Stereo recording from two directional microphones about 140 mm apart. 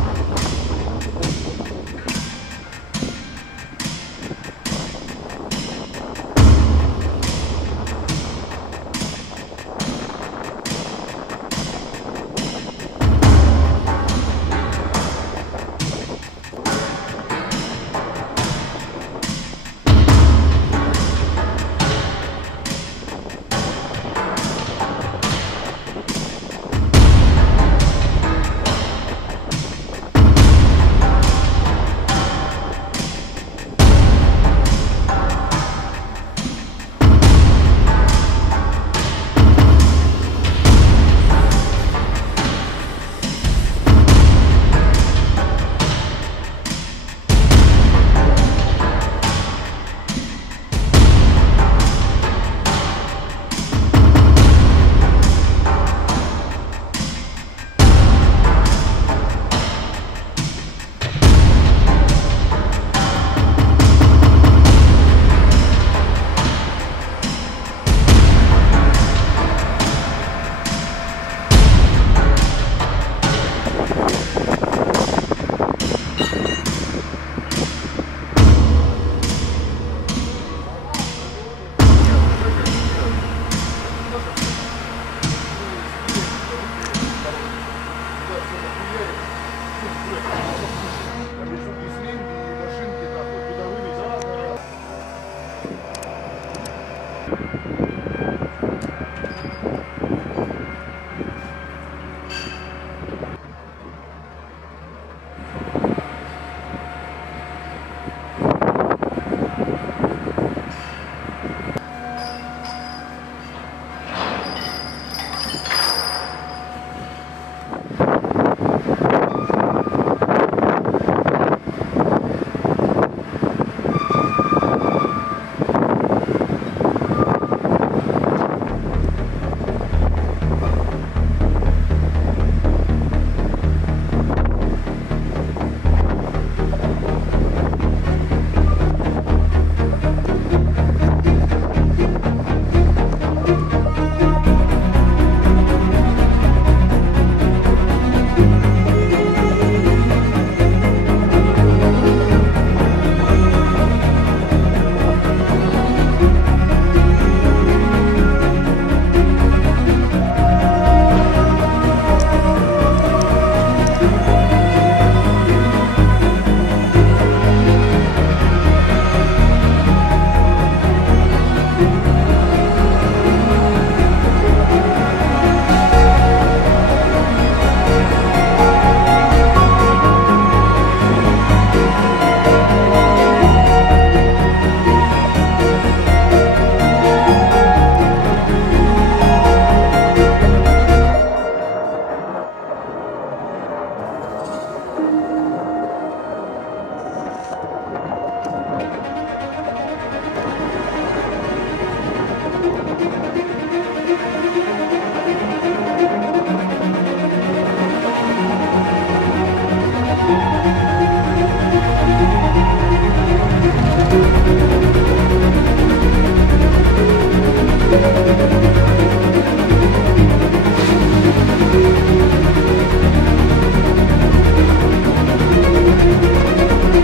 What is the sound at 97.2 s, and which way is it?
Vehicle, 25° right (ahead or behind).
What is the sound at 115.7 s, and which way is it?
Train, 40° right (ahead or behind).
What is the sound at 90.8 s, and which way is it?
Music, 30° right (ahead or behind).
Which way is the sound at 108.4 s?
25° right (ahead or behind).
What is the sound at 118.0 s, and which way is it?
Wind noise, 25° right (ahead or behind).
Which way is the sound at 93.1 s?
20° right (ahead or behind).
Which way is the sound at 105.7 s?
25° right (ahead or behind).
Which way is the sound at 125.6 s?
25° right (ahead or behind).